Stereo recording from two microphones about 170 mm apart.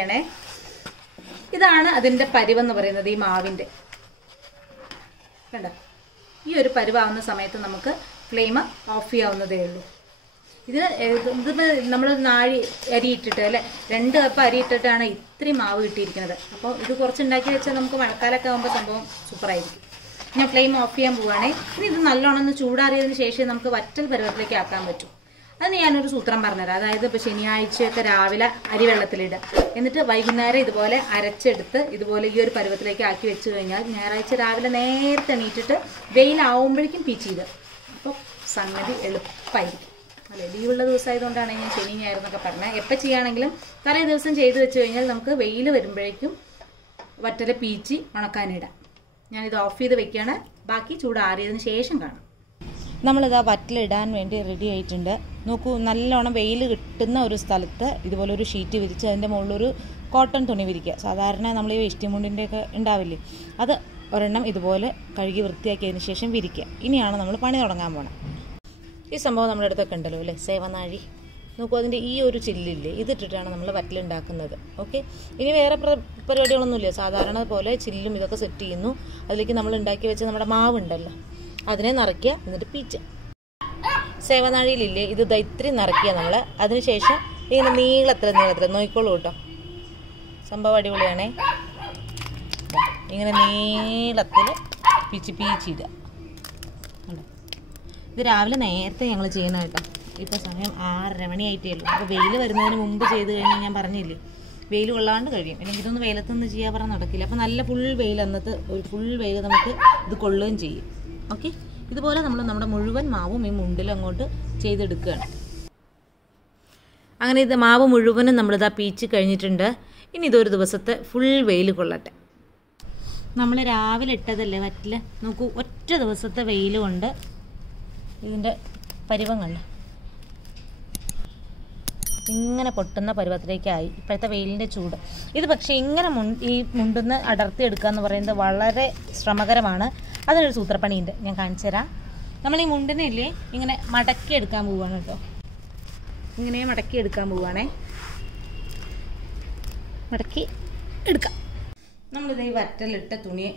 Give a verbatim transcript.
ഇതാണ് അതിന്റെ പരിവെന്ന് പറയുന്നത്. ഈ മാവിന്റെ കണ്ടോ, ഈ ഒരു പരിവാകുന്ന സമയത്ത് നമുക്ക് ഫ്ലെയിം ഓഫ് ചെയ്യാവുന്നതേ ഉള്ളൂ. ഇത് ഇതിപ്പോൾ നമ്മൾ നാഴി അരിയിട്ടിട്ട് അല്ലേ, രണ്ട് കപ്പ് അരിയിട്ടിട്ടാണ് ഇത്രയും മാവ് കിട്ടിയിരിക്കുന്നത്. അപ്പോൾ ഇത് കുറച്ച് ഉണ്ടാക്കി വെച്ചാൽ നമുക്ക് മഴക്കാലമൊക്കെ ആകുമ്പോൾ സംഭവം സൂപ്പറായിരിക്കും. ഞാൻ ഫ്ലെയിം ഓഫ് ചെയ്യാൻ പോവുകയാണേ. ഇനി ഇത് നല്ലോണം ഒന്ന് ചൂടാറിയതിന് ശേഷം നമുക്ക് വറ്റൽ പരുവത്തിലേക്ക് ആക്കാൻ പറ്റും. അതിന് ഞാനൊരു സൂത്രം പറഞ്ഞുതരാം. അതായത് ഇപ്പോൾ ശനിയാഴ്ചയൊക്കെ രാവിലെ അരി വെള്ളത്തിലിടുക, എന്നിട്ട് വൈകുന്നേരം ഇതുപോലെ അരച്ചെടുത്ത് ഇതുപോലെ ഈ ഒരു പരുവത്തിലേക്ക് ആക്കി വെച്ച് കഴിഞ്ഞാൽ ഞായറാഴ്ച രാവിലെ നേരത്തെ എണീറ്റിട്ട് വെയിലാവുമ്പോഴേക്കും പീച്ചിടുക. അപ്പോൾ സംഗതി എളുപ്പമായിരിക്കും. അല്ലേ, ലീവുള്ള ദിവസമായതുകൊണ്ടാണ് ഞാൻ ശനി ഞായറെന്നൊക്കെ പറഞ്ഞത്. എപ്പോൾ ചെയ്യുകയാണെങ്കിലും തലേ ദിവസം ചെയ്ത് വെച്ച് കഴിഞ്ഞാൽ നമുക്ക് വെയിൽ വരുമ്പോഴേക്കും വറ്റല പീച്ചി ഉണക്കാനിടാം. ഞാനിത് ഓഫ് ചെയ്ത് വെക്കുകയാണ്. ബാക്കി ചൂടാറിയതിന് ശേഷം കാണാം. നമ്മളിതാ വറ്റലിടാൻ വേണ്ടി റെഡി ആയിട്ടുണ്ട്. നോക്കൂ, നല്ലോണം വെയിൽ കിട്ടുന്ന ഒരു സ്ഥലത്ത് ഇതുപോലെ ഒരു ഷീറ്റ് വിരിച്ച് അതിൻ്റെ മുകളിലൊരു കോട്ടൺ തുണി വിരിക്കുക. സാധാരണ നമ്മൾ ഈ ഇഷ്ടിമുണ്ടിൻ്റെയൊക്കെ ഉണ്ടാവില്ലേ, അത് ഒരെണ്ണം ഇതുപോലെ കഴുകി വൃത്തിയാക്കിയതിന് ശേഷം വിരിക്കുക. ഇനിയാണ് നമ്മൾ പണി തുടങ്ങാൻ പോകണം. ഈ സംഭവം നമ്മുടെ അടുത്തൊക്കെ ഉണ്ടല്ലോ അല്ലേ, സേവനാഴി. നോക്കൂ, അതിൻ്റെ ഈ ഒരു ചില്ലില്ലേ, ഇതിട്ടിട്ടാണ് നമ്മൾ വറ്റലുണ്ടാക്കുന്നത്. ഓക്കെ, ഇനി വേറെ പരിപാടികളൊന്നുമില്ല. സാധാരണ പോലെ ചില്ലും ഇതൊക്കെ സെറ്റ് ചെയ്യുന്നു. അതിലേക്ക് നമ്മൾ ഉണ്ടാക്കി വെച്ച നമ്മുടെ മാവുണ്ടല്ലോ, അതിനെ നിറയ്ക്കുക, എന്നിട്ട് പീച്ച. സേവനാഴിയിലില്ലേ, ഇത് ദൈത്രി നിറയ്ക്കുക നമ്മൾ. അതിനുശേഷം ഇങ്ങനെ നീളത്തിൽ നീളത്തിൽ നോക്കിക്കോളൂ കേട്ടോ, സംഭവം അടിപൊളിയാണേ. ഇങ്ങനെ നീളത്തിൽ പീച്ച് പീച്ചിടുക. ഇത് രാവിലെ നേരത്തെ ഞങ്ങൾ ചെയ്യണം കേട്ടോ. ഇപ്പോൾ സമയം ആറര മണിയായിട്ടേ ഉള്ളൂ. അപ്പോൾ വെയിൽ വരുന്നതിന് മുമ്പ് ചെയ്ത് കഴിഞ്ഞാൽ ഞാൻ പറഞ്ഞില്ലേ, വെയിൽ കൊള്ളാണ്ട് കഴിയും. അല്ലെങ്കിൽ ഇതൊന്ന് വെയിലത്തൊന്നും ചെയ്യാൻ പറഞ്ഞാൽ നടക്കില്ല. അപ്പോൾ നല്ല ഫുൾ വെയിൽ, അന്നത്തെ ഒരു ഫുൾ വെയിൽ നമുക്ക് ഇത് കൊള്ളുകയും ചെയ്യും. ഓക്കെ, ഇതുപോലെ നമ്മൾ നമ്മുടെ മുഴുവൻ മാവും ഈ മുണ്ടിലും അങ്ങോട്ട് ചെയ്തെടുക്കുകയാണ്. അങ്ങനെ ഇത് മാവ് മുഴുവനും നമ്മളിതാ പീച്ച് കഴിഞ്ഞിട്ടുണ്ട്. ഇനി ഇതൊരു ദിവസത്തെ ഫുൾ വെയിൽ കൊള്ളട്ടെ. നമ്മൾ രാവിലെ ഇട്ടതല്ലേ വറ്റിൽ, നോക്കൂ, ഒറ്റ ദിവസത്തെ വെയിൽ കൊണ്ട് ഇതിൻ്റെ പരുവം കണ്ട ഇങ്ങനെ പൊട്ടുന്ന പരുവത്തിലേക്കായി ഇപ്പോഴത്തെ വെയിലിൻ്റെ ചൂട്. ഇത് പക്ഷേ ഇങ്ങനെ മു ഈ മുണ്ടെന്ന് അടർത്തി എടുക്കുക എന്ന് പറയുന്നത് വളരെ ശ്രമകരമാണ്. അതിനൊരു സൂത്രപ്പണിയുണ്ട്, ഞാൻ കാണിച്ചു തരാം. നമ്മൾ ഈ മുണ്ടിനെ ഇല്ലേ ഇങ്ങനെ മടക്കി എടുക്കാൻ പോവുകയാണ് കേട്ടോ. ഇങ്ങനെ മടക്കി എടുക്കാൻ പോവുകയാണേ. മടക്കി എടുക്കാം. നമ്മളിത് ഈ വറ്റലിട്ട തുണി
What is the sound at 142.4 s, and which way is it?
A woman's voice, 40° right (ahead or behind).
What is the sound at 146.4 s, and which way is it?
Speech, 60° right (ahead or behind).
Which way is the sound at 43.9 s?
70° right (ahead or behind).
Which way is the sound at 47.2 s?
70° right (ahead or behind).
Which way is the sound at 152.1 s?
80° right.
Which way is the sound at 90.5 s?
45° right (ahead or behind).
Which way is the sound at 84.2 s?
45° right (ahead or behind).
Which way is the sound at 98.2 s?
30° right (ahead or behind).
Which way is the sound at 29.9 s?
65° right (ahead or behind).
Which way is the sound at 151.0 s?
60° right (ahead or behind).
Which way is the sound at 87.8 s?
50° right (ahead or behind).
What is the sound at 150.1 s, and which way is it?
Speech, 50° right (ahead or behind).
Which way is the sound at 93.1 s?
40° right (ahead or behind).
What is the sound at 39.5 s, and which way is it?
A woman's voice, 65° right (ahead or behind).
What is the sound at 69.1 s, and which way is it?
Speech, 40° right (ahead or behind).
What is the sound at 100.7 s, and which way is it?
A woman's voice, 40° right (ahead or behind).